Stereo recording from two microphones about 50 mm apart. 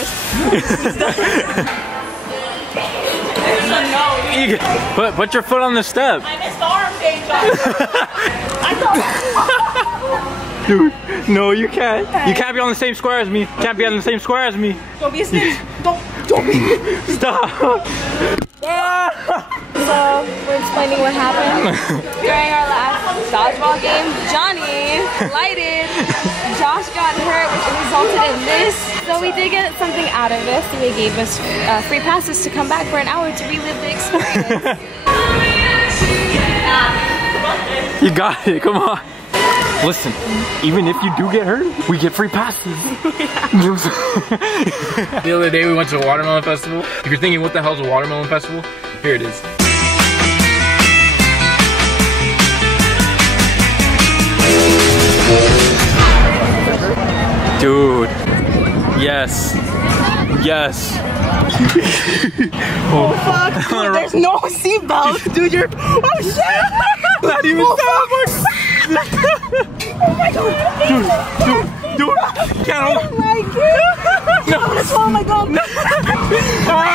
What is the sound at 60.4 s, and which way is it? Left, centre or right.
Speech, centre.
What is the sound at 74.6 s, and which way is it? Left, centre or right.
Speech, left.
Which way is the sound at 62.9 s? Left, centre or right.
Centre.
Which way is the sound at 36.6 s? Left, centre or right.
Centre.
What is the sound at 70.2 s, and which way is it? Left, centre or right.
Speech, right.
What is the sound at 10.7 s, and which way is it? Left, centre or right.
Speech, centre.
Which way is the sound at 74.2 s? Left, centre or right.
Centre.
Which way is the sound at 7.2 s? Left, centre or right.
Centre.